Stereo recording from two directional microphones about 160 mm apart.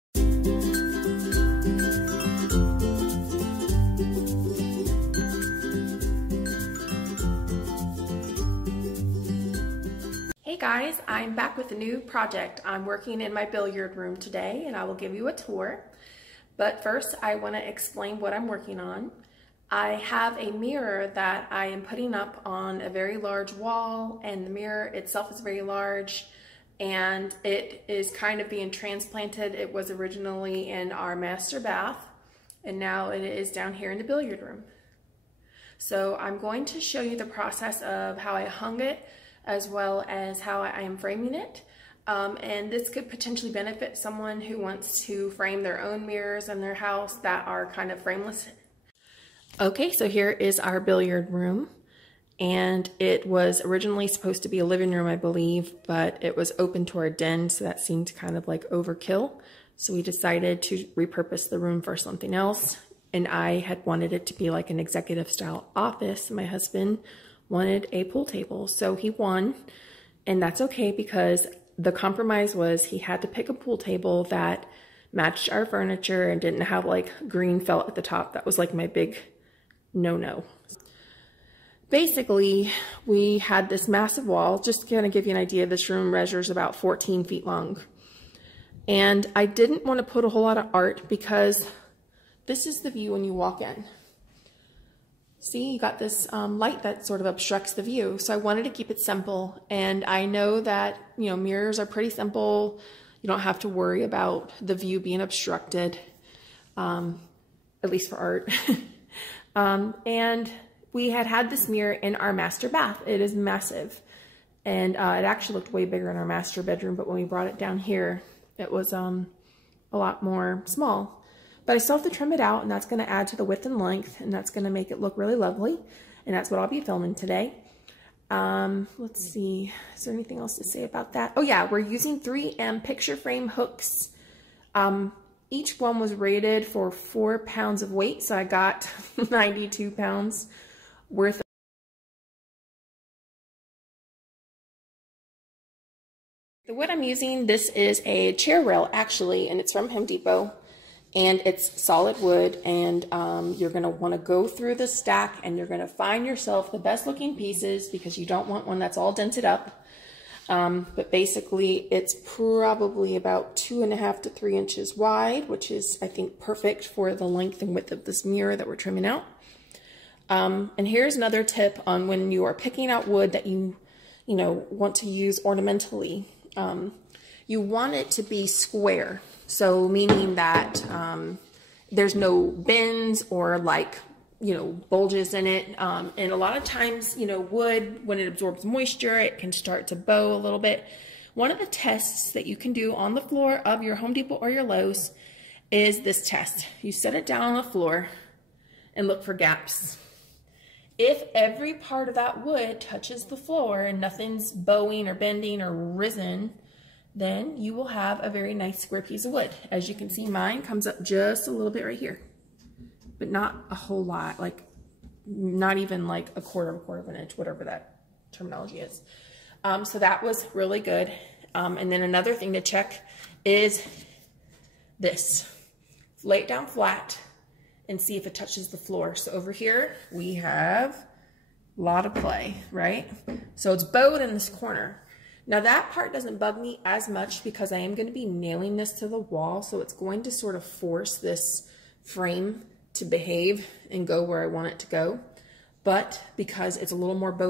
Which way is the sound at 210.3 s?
10° left (ahead or behind).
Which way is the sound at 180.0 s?
20° left (ahead or behind).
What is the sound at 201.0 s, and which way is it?
Speech, 35° left (ahead or behind).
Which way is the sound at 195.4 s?
45° left (ahead or behind).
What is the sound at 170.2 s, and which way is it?
Speech, 20° left (ahead or behind).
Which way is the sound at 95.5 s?
15° left (ahead or behind).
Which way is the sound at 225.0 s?
35° left (ahead or behind).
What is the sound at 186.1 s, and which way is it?
A woman's voice, 35° left (ahead or behind).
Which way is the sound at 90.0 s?
10° left (ahead or behind).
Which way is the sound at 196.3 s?
40° left (ahead or behind).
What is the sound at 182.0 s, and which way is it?
Speech, 15° left (ahead or behind).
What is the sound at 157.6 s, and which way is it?
Speech, 10° left (ahead or behind).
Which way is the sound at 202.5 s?
45° left (ahead or behind).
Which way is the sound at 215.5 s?
10° left (ahead or behind).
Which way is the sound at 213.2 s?
10° left (ahead or behind).